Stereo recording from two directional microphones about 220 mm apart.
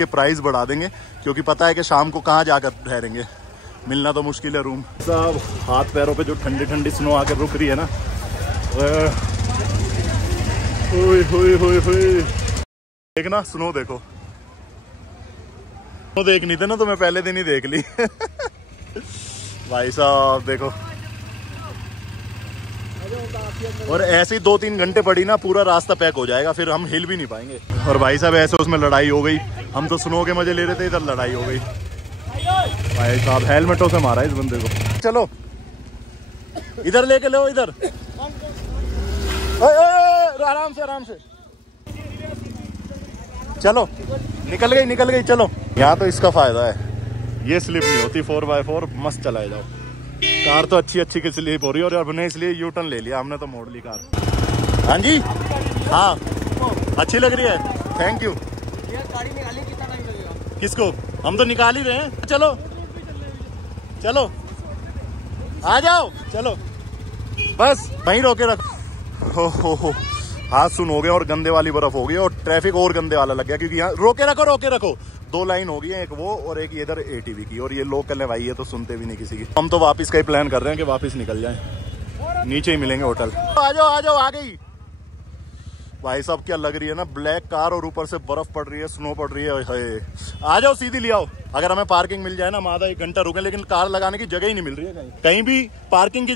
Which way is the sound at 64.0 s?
25° left (ahead or behind).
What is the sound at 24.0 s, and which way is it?
Speech, 20° left (ahead or behind).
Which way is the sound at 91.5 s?
20° left (ahead or behind).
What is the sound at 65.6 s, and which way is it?
A man's voice, 20° left (ahead or behind).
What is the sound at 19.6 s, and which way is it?
Speech, 25° left (ahead or behind).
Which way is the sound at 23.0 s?
Centre (ahead or behind).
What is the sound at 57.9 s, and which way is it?
Speech, 20° left (ahead or behind).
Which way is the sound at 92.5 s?
40° left (ahead or behind).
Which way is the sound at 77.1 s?
15° left (ahead or behind).